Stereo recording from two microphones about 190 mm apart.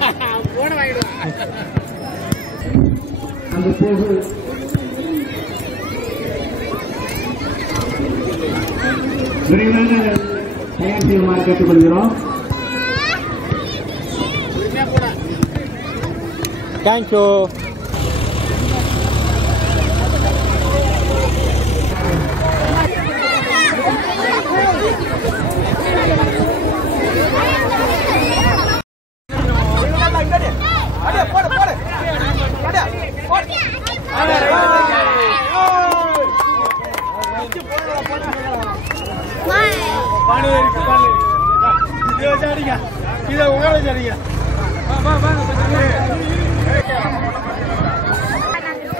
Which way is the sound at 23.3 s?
55° left (ahead or behind).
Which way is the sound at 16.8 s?
25° right (ahead or behind).